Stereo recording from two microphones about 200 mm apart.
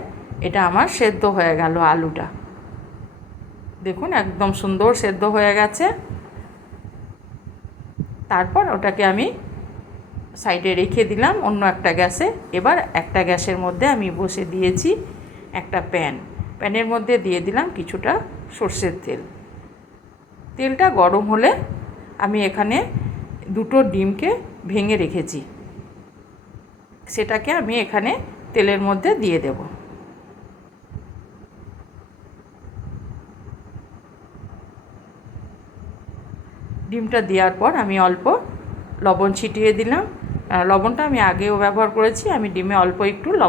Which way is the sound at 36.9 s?
10° left (ahead or behind).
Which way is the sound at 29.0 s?
10° left (ahead or behind).